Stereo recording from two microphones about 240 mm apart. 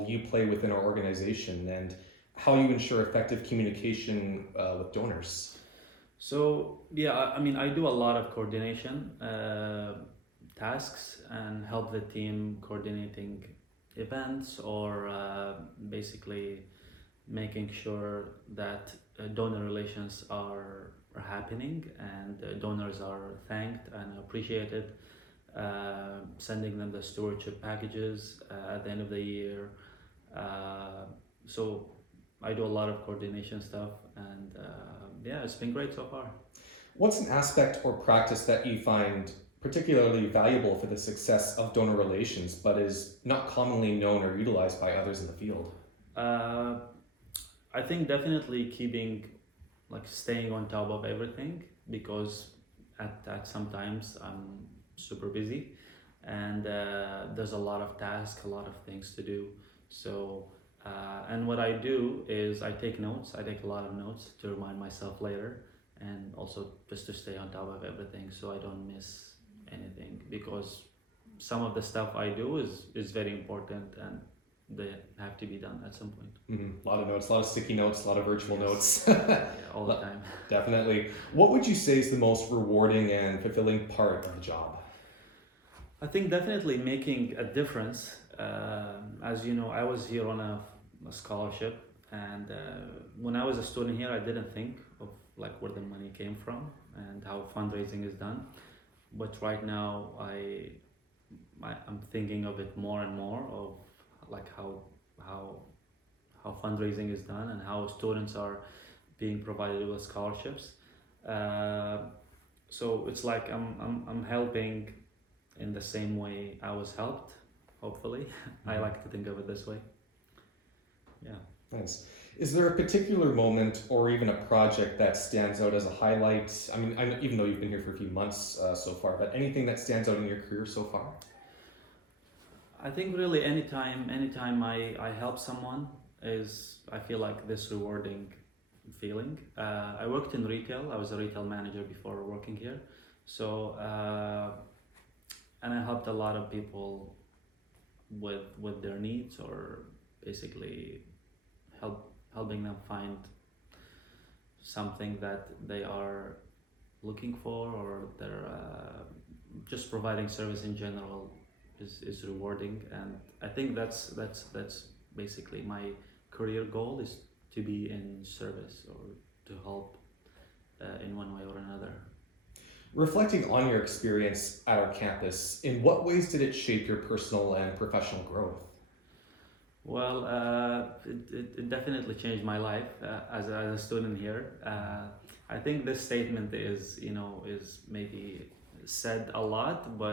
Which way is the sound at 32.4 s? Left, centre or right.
Centre.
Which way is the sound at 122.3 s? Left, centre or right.
Left.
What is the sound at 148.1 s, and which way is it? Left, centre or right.
Speech, centre.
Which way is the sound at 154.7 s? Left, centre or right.
Centre.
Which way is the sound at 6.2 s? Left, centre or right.
Centre.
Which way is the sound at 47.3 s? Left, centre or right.
Centre.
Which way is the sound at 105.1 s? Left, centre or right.
Centre.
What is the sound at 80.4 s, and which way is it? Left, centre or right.
Speech, left.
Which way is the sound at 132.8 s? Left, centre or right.
Centre.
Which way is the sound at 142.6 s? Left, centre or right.
Centre.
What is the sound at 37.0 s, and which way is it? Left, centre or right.
Speech, left.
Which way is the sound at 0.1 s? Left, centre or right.
Left.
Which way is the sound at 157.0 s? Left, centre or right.
Centre.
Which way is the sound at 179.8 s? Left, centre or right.
Centre.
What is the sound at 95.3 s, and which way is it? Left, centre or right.
Speech, centre.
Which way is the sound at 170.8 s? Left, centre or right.
Centre.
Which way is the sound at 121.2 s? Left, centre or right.
Centre.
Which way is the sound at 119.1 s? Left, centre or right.
Centre.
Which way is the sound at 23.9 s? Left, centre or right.
Centre.